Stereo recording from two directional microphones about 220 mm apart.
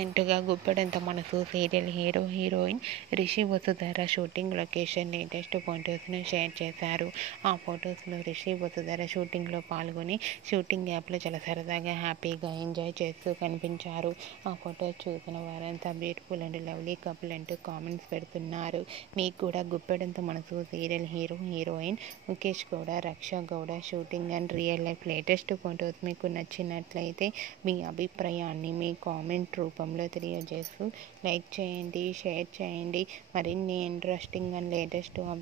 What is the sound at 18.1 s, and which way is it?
Speech, 30° right (ahead or behind).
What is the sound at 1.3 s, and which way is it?
Speech, 25° right (ahead or behind).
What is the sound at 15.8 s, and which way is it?
Speech, 40° right (ahead or behind).